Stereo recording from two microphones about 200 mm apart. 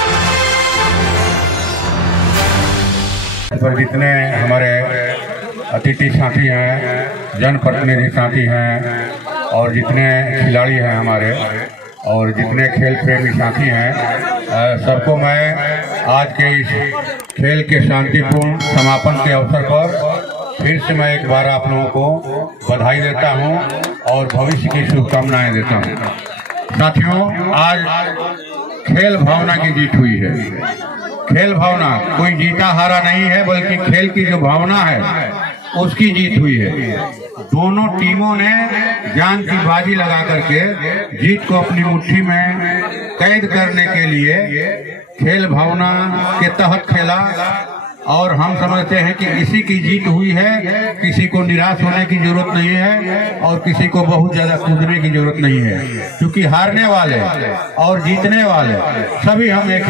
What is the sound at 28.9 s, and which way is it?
A man's voice, 55° right (ahead or behind).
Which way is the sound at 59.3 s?
55° right (ahead or behind).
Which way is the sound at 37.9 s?
55° right (ahead or behind).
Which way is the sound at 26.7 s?
55° right (ahead or behind).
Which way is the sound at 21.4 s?
55° right (ahead or behind).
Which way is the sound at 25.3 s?
55° right (ahead or behind).